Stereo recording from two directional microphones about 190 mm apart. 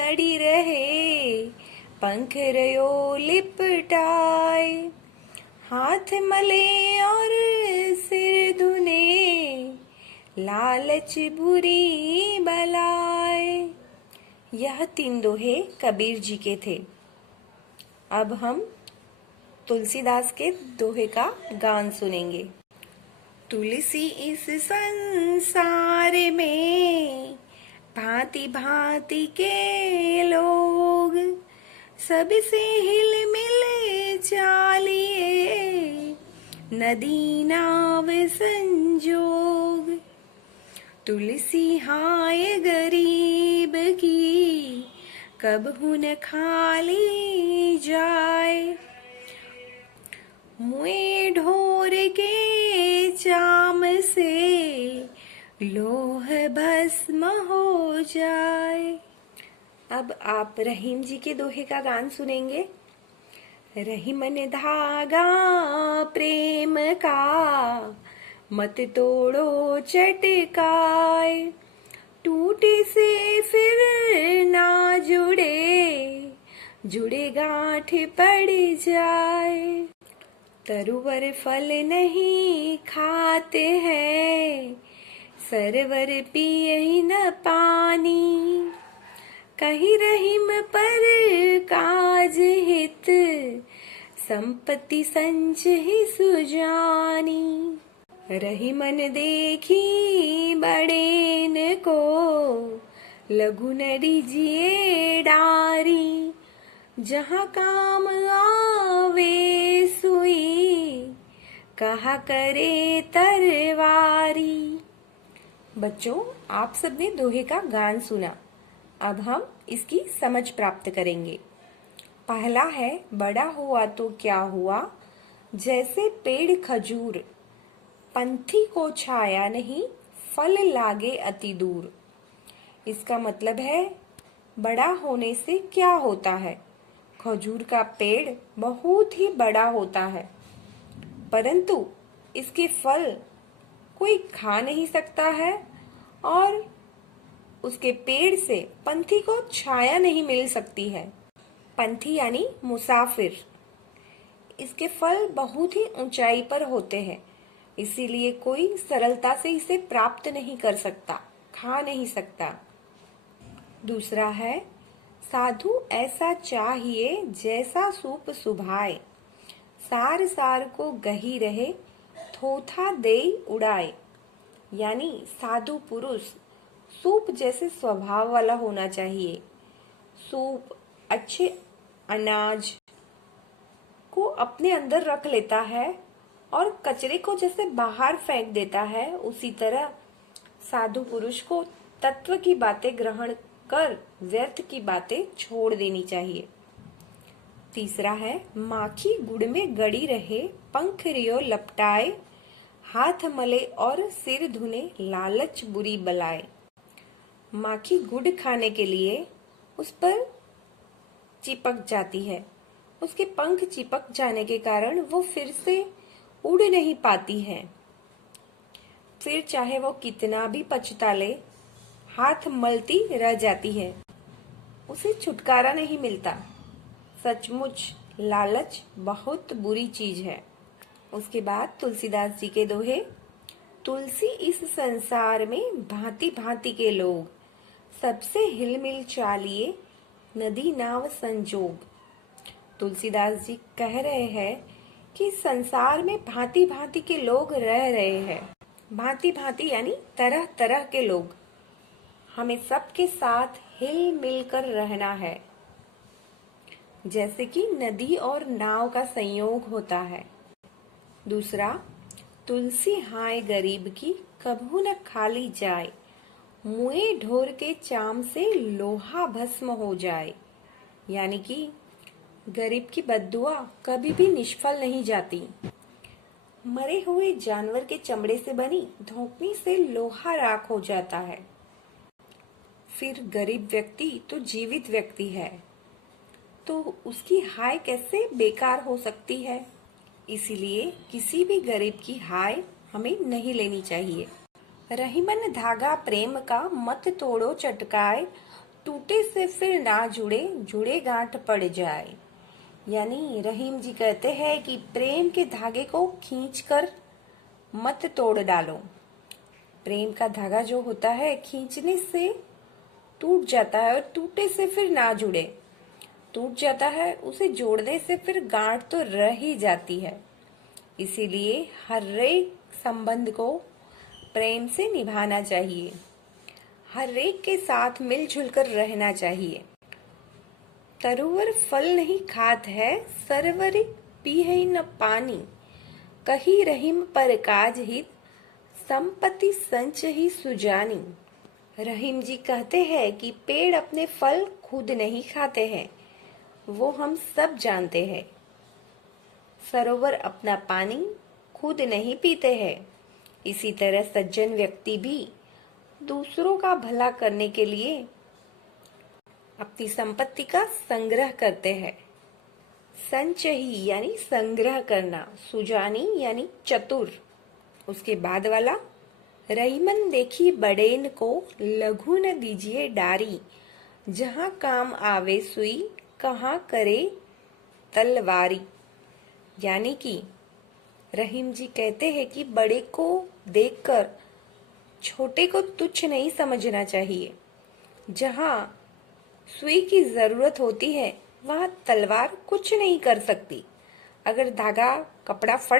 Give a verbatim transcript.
लड़ी रहे, पंख रयो लिपटाए, हाथ मले और सिर धुने, लालच बुरी बलाए। यह तीन दोहे कबीर जी के थे। अब हम तुलसीदास के दोहे का गान सुनेंगे। तुलसी इस संसार में भांति भांति के लोग, सबसे हिल मिल चालिए, नदी नाव संजोग। तुलसी हाय गरीब की, कबहू न खाली जाए, मुए ढोर के चाम से, लोह भस्म हो जाए। अब आप रहीम जी के दोहे का गान सुनेंगे। रहीमन धागा प्रेम का, मत तोड़ो चटकाए, टूटे से फिर ना जुड़े, जुड़े गांठ पड़ जाए। तरुवर फल नहीं खाते हैं, सरवर पिए ही न पानी, कहीं रहीम पर काज हित, संपत्ति संच ही सुजानी। रहीमन देखी बड़ेन को, लघु न दीजिए डारी, जहाँ काम आवे सुई, कहा करे तरवारी। बच्चों, आप सबने दोहे का गान सुना। अब हम इसकी समझ प्राप्त करेंगे। पहला है, बड़ा हुआ तो क्या हुआ, जैसे पेड़ खजूर, पंथी को छाया नहीं, फल लागे अति दूर। इसका मतलब है, बड़ा होने से क्या होता है। खजूर का पेड़ बहुत ही बड़ा होता है, परंतु इसके फल कोई खा नहीं सकता है, और उसके पेड़ से पंथी को छाया नहीं मिल सकती है। पंथी यानी मुसाफिर। इसके फल बहुत ही ऊंचाई पर होते हैं, इसीलिए कोई सरलता से इसे प्राप्त नहीं कर सकता, खा नहीं सकता। दूसरा है, साधु ऐसा चाहिए जैसा सूप सुभाए, सार सार को गही रहे, थोथा दे उड़ाए। यानी साधु पुरुष सूप जैसे स्वभाव वाला होना चाहिए। सूप अच्छे अनाज को अपने अंदर रख लेता है और कचरे को जैसे बाहर फेंक देता है, उसी तरह साधु पुरुष को तत्व की बातें ग्रहण कर व्यर्थ की बातें छोड़ देनी चाहिए। तीसरा है, माखी गुड़ में गड़ी रहे, पंख रियो लपटाए, हाथ मले और सिर धुने, लालच बुरी बलाए। माखी गुड़ खाने के लिए उस पर चिपक जाती है। उसके पंख चिपक जाने के कारण वो फिर से उड़ नहीं पाती है। फिर चाहे वो कितना भी पछता ले, हाथ मलती रह जाती है, उसे छुटकारा नहीं मिलता। सचमुच लालच बहुत बुरी चीज है। उसके बाद तुलसीदास जी के दोहे। तुलसी इस संसार में भांति भांति के लोग, सबसे हिलमिल चालिए नदी नाव संजोग। तुलसीदास जी कह रहे हैं कि संसार में भांति भांति के लोग रह रहे हैं। भांति भांति यानी तरह तरह के लोग। हमें सबके साथ हिल मिल कर रहना है, जैसे कि नदी और नाव का संयोग होता है। दूसरा, तुलसी हाय गरीब की कभू न खाली जाए, मुए ढोर के चाम से लोहा भस्म हो जाए। यानी कि गरीब की बद्दुआ कभी भी निष्फल नहीं जाती। मरे हुए जानवर के चमड़े से बनी धोकनी से लोहा राख हो जाता है। फिर गरीब व्यक्ति तो जीवित व्यक्ति है, तो उसकी हाय कैसे बेकार हो सकती है। इसीलिए किसी भी गरीब की हाय हमें नहीं लेनी चाहिए। रहीमन धागा प्रेम का मत तोड़ो चटकाए, टूटे से फिर ना जुड़े जुड़े गांठ पड़ जाए। यानी रहीम जी कहते हैं कि प्रेम के धागे को खींचकर मत तोड़ डालो। प्रेम का धागा जो होता है खींचने से टूट जाता है, और टूटे से फिर ना जुड़े। टूट जाता है, उसे जोड़ने से फिर गांठ तो रह ही जाती है। इसीलिए हर एक संबंध को प्रेम से निभाना चाहिए, हर एक के साथ मिलजुल कर रहना चाहिए। तरुवर फल नहीं खात है, सरवरी पीहे न पानी, कही रहीम पर काज हित, संपत्ति संच ही सुजानी। रहीम जी कहते हैं कि पेड़ अपने फल खुद नहीं खाते हैं, वो हम सब जानते हैं। सरोवर अपना पानी खुद नहीं पीते हैं। इसी तरह सज्जन व्यक्ति भी दूसरों का भला करने के लिए अपनी संपत्ति का संग्रह करते हैं। संचयी यानी संग्रह करना, सुजानी यानी चतुर। उसके बाद वाला, रहीमन देखी बड़ेन को लघु न दीजिए डारी, जहाँ काम आवे सुई कहाँ करे तलवारी। यानी कि रहीम जी कहते हैं कि बड़े को देखकर छोटे को तुच्छ नहीं समझना चाहिए। जहाँ सुई की जरूरत होती है वहाँ तलवार कुछ नहीं कर सकती। अगर धागा कपड़ा फट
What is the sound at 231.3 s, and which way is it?
Speech, 25° left (ahead or behind).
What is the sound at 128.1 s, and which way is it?
Speech, 25° left (ahead or behind).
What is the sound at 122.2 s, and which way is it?
Speech, 30° left (ahead or behind).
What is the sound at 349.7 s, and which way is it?
A woman's voice, 20° left (ahead or behind).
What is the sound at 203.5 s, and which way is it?
A woman's voice, 20° left (ahead or behind).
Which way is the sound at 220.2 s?
20° left (ahead or behind).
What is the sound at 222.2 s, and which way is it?
Speech, 25° left (ahead or behind).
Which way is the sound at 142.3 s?
15° right (ahead or behind).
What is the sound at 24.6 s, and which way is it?
Child singing, 45° left (ahead or behind).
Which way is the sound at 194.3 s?
25° left (ahead or behind).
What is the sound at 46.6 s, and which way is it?
Female singing, 40° left (ahead or behind).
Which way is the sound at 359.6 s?
20° left (ahead or behind).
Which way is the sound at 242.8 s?
25° left (ahead or behind).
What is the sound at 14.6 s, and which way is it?
A woman's voice, 20° left (ahead or behind).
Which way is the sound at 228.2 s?
25° left (ahead or behind).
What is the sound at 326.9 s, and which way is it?
A woman's voice, 20° left (ahead or behind).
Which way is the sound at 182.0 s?
25° left (ahead or behind).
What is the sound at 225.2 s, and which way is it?
Speech, 20° left (ahead or behind).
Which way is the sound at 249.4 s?
30° left (ahead or behind).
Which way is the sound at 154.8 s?
25° left (ahead or behind).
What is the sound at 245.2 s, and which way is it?
A woman's voice, 25° left (ahead or behind).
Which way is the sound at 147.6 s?
25° left (ahead or behind).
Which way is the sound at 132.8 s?
25° left (ahead or behind).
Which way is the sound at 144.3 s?
25° left (ahead or behind).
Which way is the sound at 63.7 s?
30° left (ahead or behind).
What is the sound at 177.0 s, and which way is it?
Speech, 20° left (ahead or behind).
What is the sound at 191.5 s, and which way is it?
A woman's voice, 20° left (ahead or behind).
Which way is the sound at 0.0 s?
20° left (ahead or behind).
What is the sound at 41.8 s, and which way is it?
Music, 40° left (ahead or behind).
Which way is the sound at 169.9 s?
25° left (ahead or behind).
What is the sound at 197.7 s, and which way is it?
A woman's voice, 30° left (ahead or behind).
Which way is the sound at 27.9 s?
45° left (ahead or behind).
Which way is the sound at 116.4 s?
25° left (ahead or behind).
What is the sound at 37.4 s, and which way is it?
Child singing, 45° left (ahead or behind).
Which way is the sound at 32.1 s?
40° left (ahead or behind).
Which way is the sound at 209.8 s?
20° left (ahead or behind).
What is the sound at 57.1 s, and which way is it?
Female singing, 40° left (ahead or behind).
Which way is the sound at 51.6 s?
40° left (ahead or behind).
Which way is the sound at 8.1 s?
20° left (ahead or behind).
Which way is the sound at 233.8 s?
25° left (ahead or behind).